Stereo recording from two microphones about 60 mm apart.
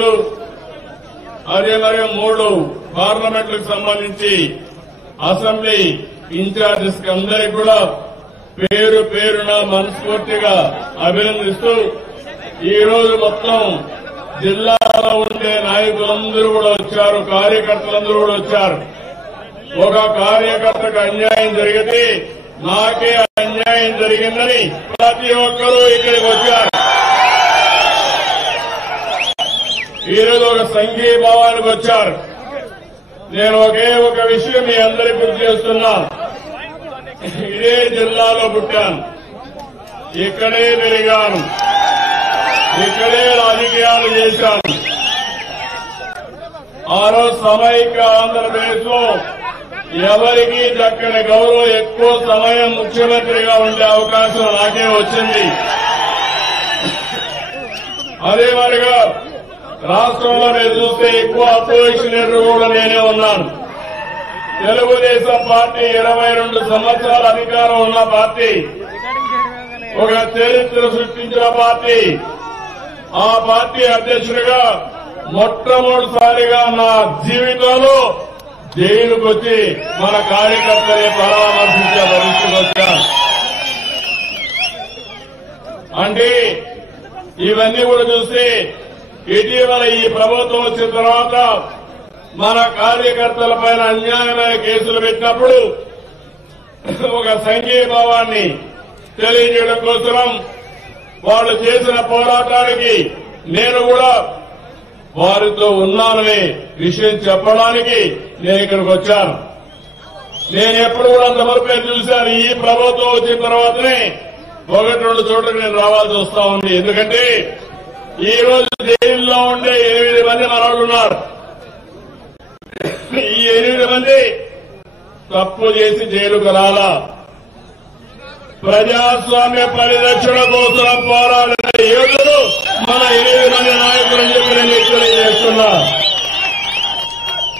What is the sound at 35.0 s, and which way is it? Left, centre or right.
A man's voice, left.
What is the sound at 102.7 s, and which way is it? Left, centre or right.
A man's voice, left.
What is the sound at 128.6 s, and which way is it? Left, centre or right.
A man's voice, centre.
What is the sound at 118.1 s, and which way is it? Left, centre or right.
A man's voice, centre.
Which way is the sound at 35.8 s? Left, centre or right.
Centre.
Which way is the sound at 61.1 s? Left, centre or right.
Centre.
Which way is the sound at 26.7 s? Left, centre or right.
Centre.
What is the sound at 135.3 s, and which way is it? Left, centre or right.
A man's voice, centre.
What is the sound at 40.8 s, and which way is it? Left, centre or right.
A man's voice, centre.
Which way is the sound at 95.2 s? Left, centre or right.
Left.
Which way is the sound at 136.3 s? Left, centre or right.
Centre.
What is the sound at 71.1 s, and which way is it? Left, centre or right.
A man's voice, centre.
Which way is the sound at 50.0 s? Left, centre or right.
Centre.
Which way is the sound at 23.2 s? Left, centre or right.
Centre.